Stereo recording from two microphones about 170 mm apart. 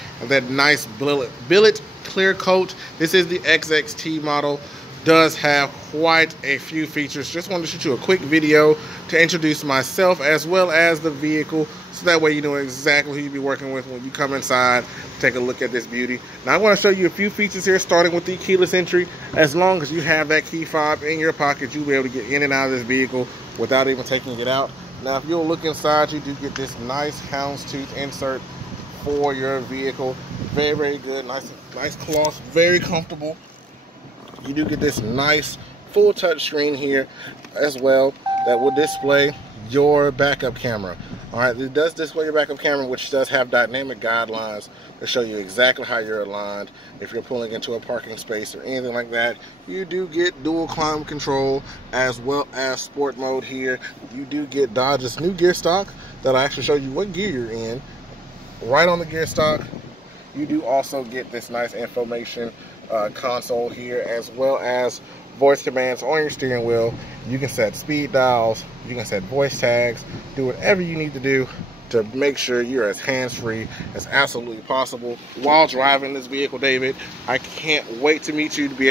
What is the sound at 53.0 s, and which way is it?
Speech, 10° right (ahead or behind).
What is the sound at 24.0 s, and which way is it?
Speech, 35° right (ahead or behind).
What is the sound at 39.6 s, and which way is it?
Speech, 30° right (ahead or behind).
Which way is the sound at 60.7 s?
10° right (ahead or behind).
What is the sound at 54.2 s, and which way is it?
Speech, 30° right (ahead or behind).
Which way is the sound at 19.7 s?
15° right (ahead or behind).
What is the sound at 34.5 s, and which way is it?
Speech, 30° right (ahead or behind).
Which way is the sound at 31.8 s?
55° right (ahead or behind).